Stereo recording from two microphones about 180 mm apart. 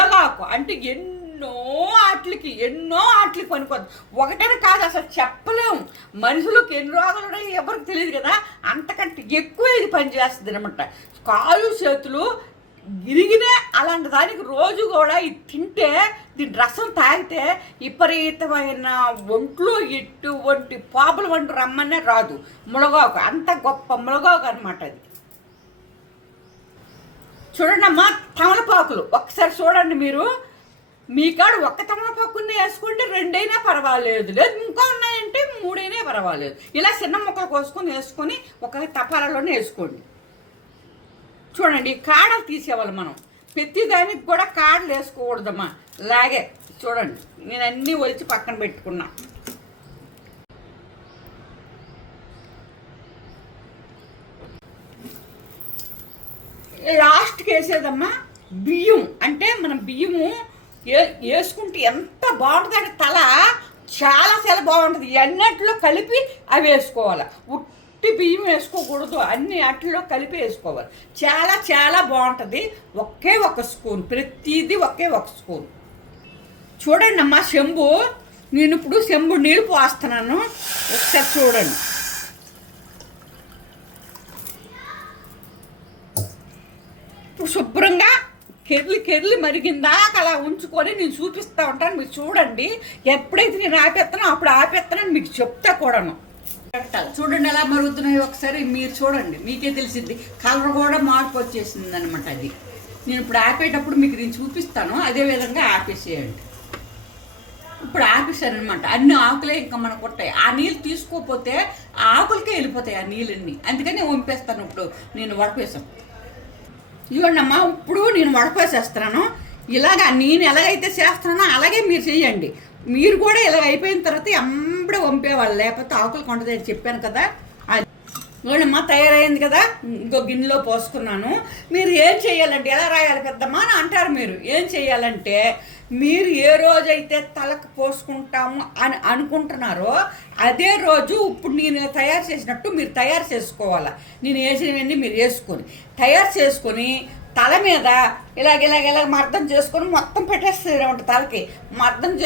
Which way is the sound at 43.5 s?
35° left (ahead or behind).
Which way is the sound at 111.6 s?
45° left (ahead or behind).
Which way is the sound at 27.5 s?
30° left (ahead or behind).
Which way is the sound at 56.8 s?
40° left (ahead or behind).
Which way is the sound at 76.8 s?
40° left (ahead or behind).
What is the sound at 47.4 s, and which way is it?
A woman's voice, 30° left (ahead or behind).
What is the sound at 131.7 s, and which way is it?
A woman's voice, 50° left (ahead or behind).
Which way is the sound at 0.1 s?
35° left (ahead or behind).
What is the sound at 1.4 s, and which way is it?
A woman's voice, 35° left (ahead or behind).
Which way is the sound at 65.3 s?
30° left (ahead or behind).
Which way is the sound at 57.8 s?
40° left (ahead or behind).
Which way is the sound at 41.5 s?
35° left (ahead or behind).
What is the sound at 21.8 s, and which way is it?
A man's voice, 30° left (ahead or behind).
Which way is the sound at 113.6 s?
45° left (ahead or behind).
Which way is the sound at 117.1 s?
45° left (ahead or behind).